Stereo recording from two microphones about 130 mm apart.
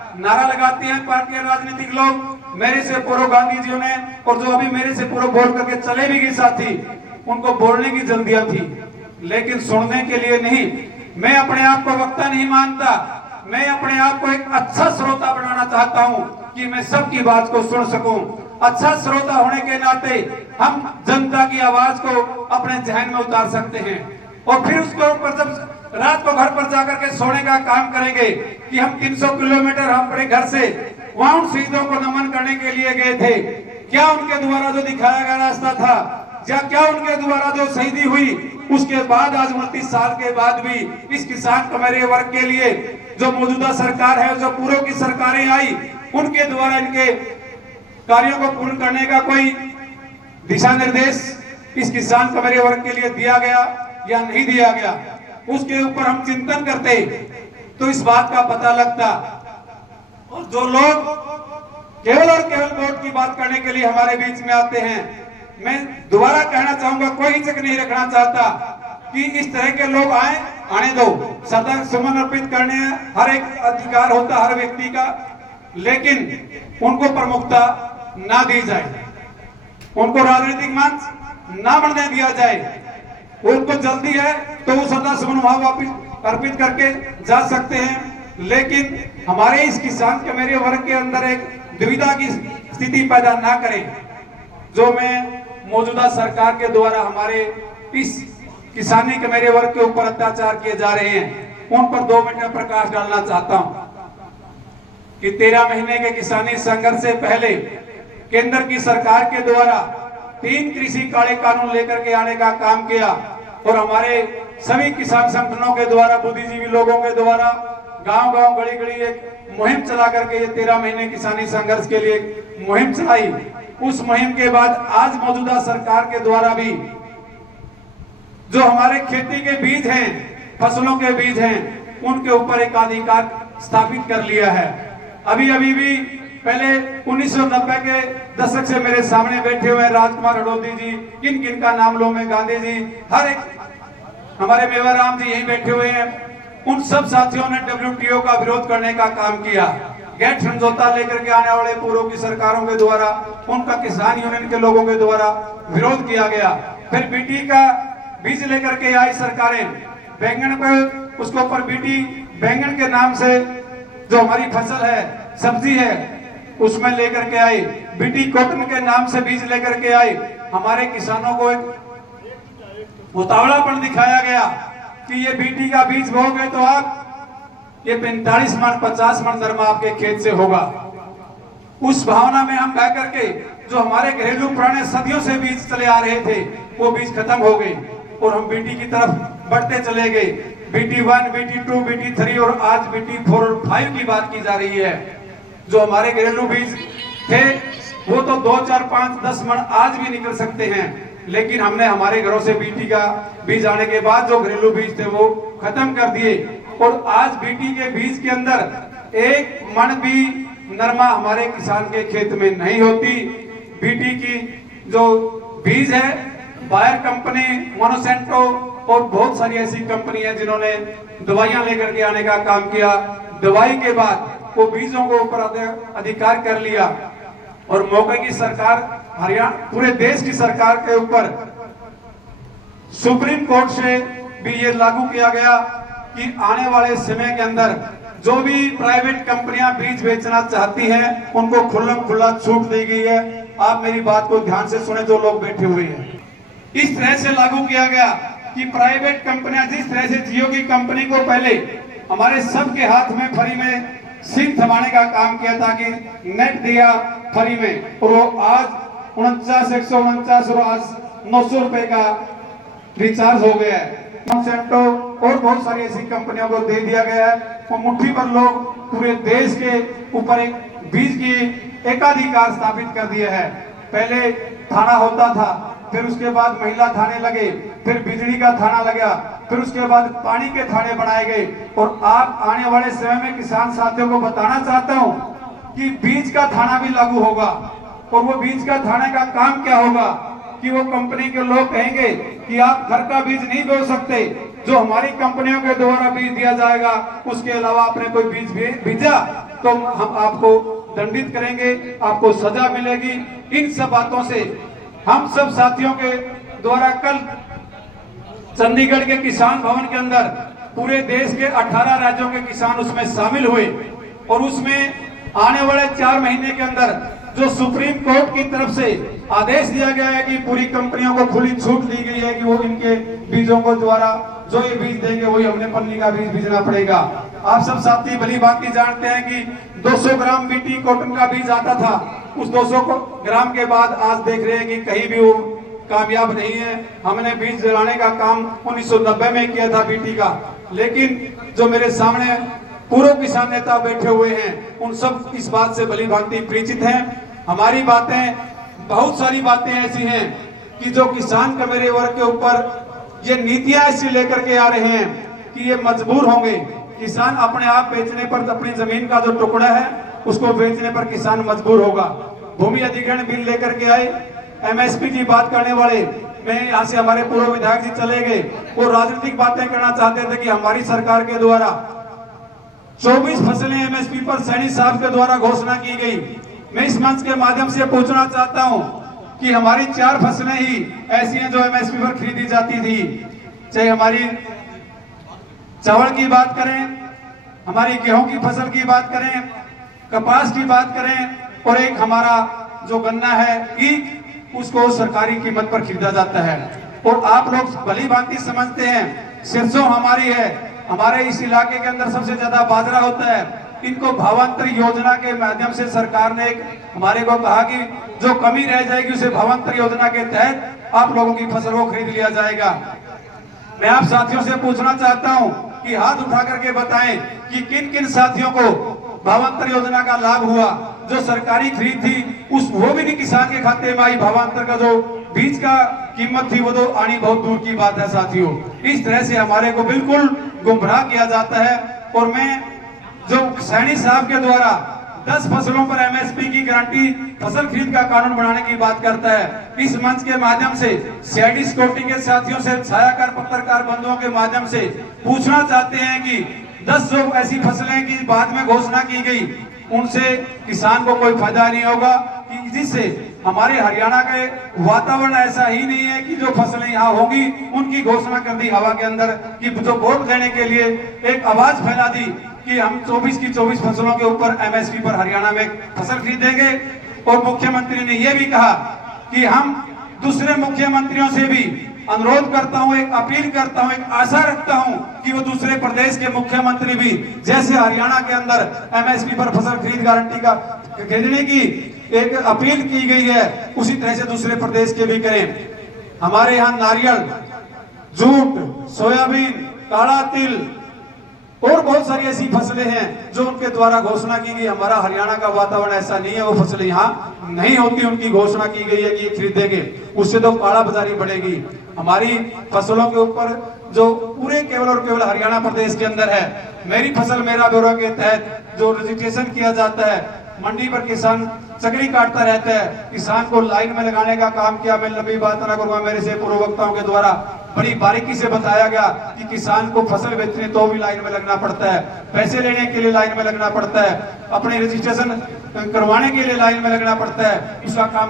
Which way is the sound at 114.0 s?
45° right (ahead or behind).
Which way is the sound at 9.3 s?
40° right (ahead or behind).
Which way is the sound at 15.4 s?
40° right (ahead or behind).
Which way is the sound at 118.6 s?
45° right (ahead or behind).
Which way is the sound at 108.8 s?
15° right (ahead or behind).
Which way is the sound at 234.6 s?
40° right (ahead or behind).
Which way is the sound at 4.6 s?
10° right (ahead or behind).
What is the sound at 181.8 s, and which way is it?
A man's voice, 35° right (ahead or behind).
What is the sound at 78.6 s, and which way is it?
A man's voice, 25° right (ahead or behind).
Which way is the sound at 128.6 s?
15° right (ahead or behind).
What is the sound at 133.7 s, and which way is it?
A man's voice, 15° right (ahead or behind).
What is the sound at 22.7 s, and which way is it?
A man's voice, 10° right (ahead or behind).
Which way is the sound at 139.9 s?
15° right (ahead or behind).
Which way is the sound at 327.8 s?
35° right (ahead or behind).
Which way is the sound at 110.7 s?
45° right (ahead or behind).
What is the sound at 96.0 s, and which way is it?
Speech, 15° right (ahead or behind).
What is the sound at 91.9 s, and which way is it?
A man's voice, 20° right (ahead or behind).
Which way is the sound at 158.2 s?
35° right (ahead or behind).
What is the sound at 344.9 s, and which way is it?
A man's voice, 45° right (ahead or behind).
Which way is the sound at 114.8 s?
50° right (ahead or behind).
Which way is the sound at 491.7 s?
20° right (ahead or behind).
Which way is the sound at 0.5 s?
10° right (ahead or behind).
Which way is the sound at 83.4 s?
25° right (ahead or behind).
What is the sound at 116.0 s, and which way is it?
A man's voice, 15° right (ahead or behind).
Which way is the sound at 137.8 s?
15° right (ahead or behind).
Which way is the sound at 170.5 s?
35° right (ahead or behind).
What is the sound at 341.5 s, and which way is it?
A man's voice, 45° right (ahead or behind).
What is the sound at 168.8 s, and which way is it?
A man's voice, 35° right (ahead or behind).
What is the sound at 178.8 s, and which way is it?
A man's voice, 35° right (ahead or behind).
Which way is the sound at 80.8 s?
25° right (ahead or behind).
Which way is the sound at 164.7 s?
35° right (ahead or behind).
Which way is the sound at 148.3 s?
15° right (ahead or behind).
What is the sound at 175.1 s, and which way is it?
A man's voice, 35° right (ahead or behind).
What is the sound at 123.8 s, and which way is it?
Speech, 45° right (ahead or behind).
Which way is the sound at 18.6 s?
10° right (ahead or behind).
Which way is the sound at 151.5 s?
35° right (ahead or behind).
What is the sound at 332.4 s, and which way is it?
A man's voice, 45° right (ahead or behind).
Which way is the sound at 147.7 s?
40° right (ahead or behind).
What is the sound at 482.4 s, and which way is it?
A man's voice, 25° right (ahead or behind).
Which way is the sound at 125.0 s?
15° right (ahead or behind).